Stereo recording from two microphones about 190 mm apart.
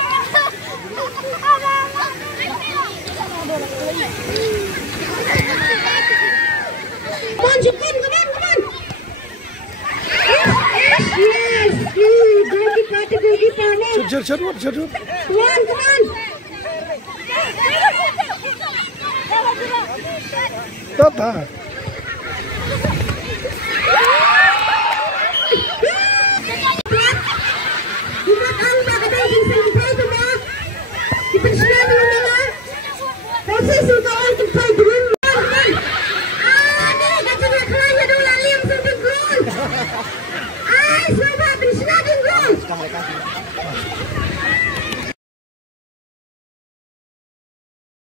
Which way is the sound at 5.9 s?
45° left (ahead or behind).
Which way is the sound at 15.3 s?
40° left (ahead or behind).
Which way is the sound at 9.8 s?
50° left (ahead or behind).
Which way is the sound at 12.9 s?
40° left (ahead or behind).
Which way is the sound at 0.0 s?
20° left (ahead or behind).